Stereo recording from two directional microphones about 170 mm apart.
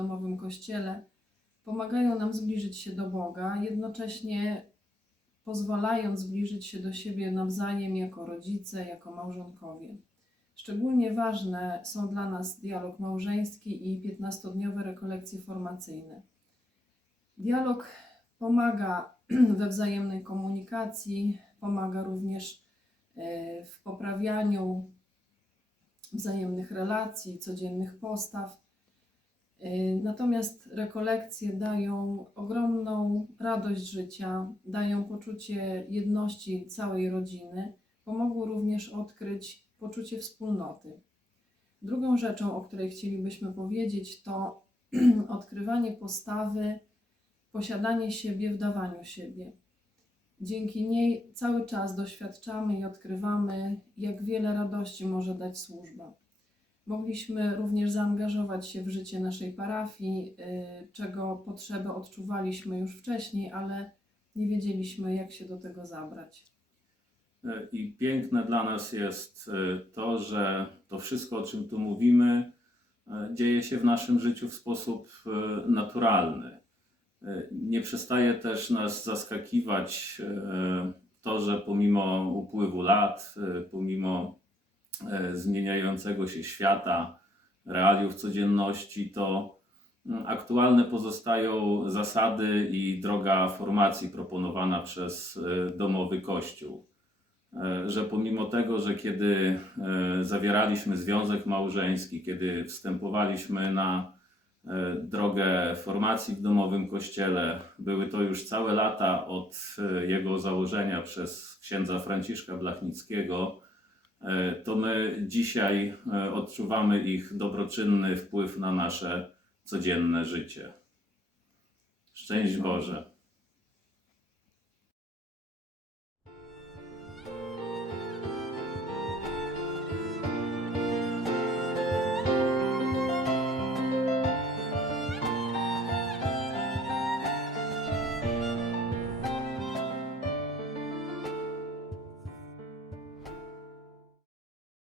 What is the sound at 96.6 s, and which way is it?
A man's voice, 20° right (ahead or behind).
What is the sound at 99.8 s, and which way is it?
Speech, 15° right (ahead or behind).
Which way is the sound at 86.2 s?
15° right (ahead or behind).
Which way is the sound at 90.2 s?
15° right (ahead or behind).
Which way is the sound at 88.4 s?
20° right (ahead or behind).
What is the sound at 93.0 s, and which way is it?
Speech, 20° right (ahead or behind).